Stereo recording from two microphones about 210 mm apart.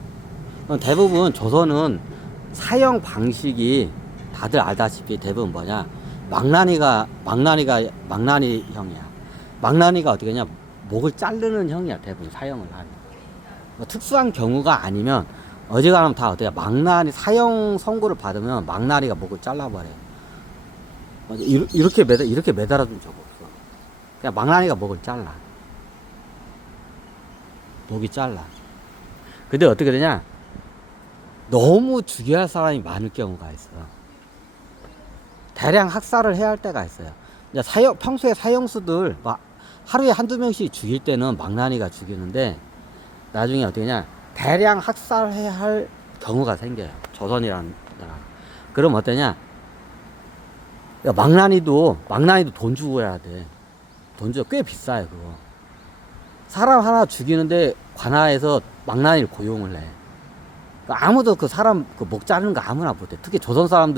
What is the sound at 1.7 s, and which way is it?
Speech, centre (ahead or behind).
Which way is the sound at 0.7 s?
20° right (ahead or behind).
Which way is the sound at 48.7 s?
15° right (ahead or behind).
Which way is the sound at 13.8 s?
25° right (ahead or behind).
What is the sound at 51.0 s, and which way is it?
Speech, 15° right (ahead or behind).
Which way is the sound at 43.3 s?
20° right (ahead or behind).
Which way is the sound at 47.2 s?
10° left (ahead or behind).